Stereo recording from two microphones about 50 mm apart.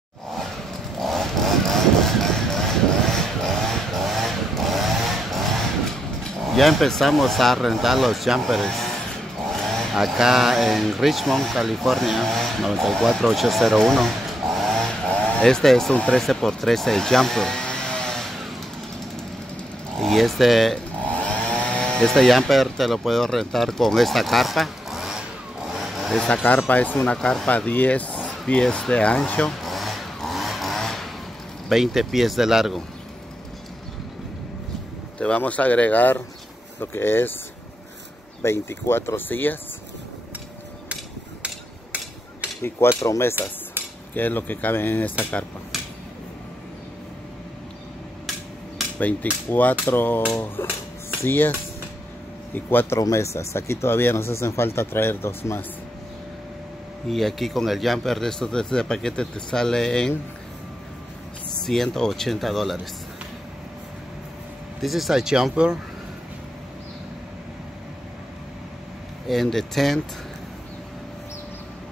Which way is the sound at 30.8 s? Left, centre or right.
Centre.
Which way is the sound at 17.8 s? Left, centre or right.
Centre.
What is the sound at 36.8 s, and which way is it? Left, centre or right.
Speech, left.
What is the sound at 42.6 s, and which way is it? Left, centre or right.
Speech, left.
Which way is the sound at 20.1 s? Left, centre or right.
Centre.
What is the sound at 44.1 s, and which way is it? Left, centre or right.
Cutlery, left.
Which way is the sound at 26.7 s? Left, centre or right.
Left.